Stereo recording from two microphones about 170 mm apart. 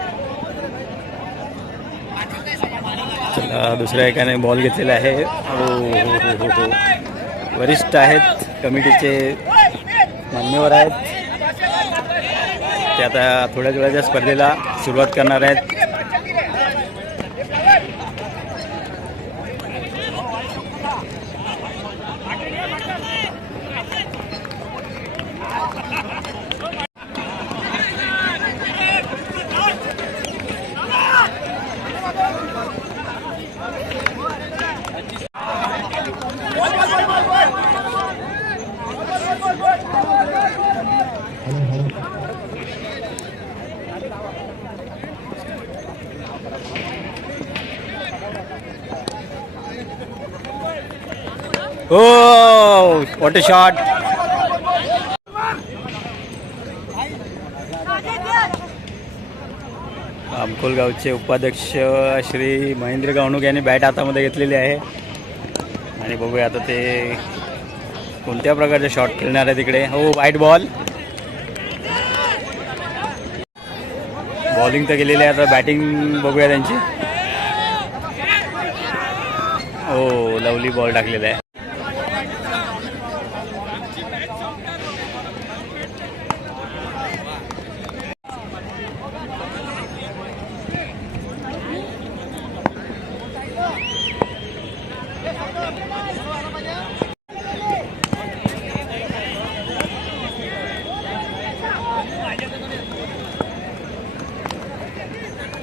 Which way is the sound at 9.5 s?
55° left (ahead or behind).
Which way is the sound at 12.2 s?
40° right (ahead or behind).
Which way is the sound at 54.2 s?
25° right (ahead or behind).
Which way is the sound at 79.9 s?
Centre (ahead or behind).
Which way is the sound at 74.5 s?
15° left (ahead or behind).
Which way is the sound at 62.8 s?
15° right (ahead or behind).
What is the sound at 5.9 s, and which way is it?
Speech, 60° left (ahead or behind).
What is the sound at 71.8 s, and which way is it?
Run, 30° left (ahead or behind).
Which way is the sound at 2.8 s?
50° right (ahead or behind).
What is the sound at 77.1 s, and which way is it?
Vehicle, 35° right (ahead or behind).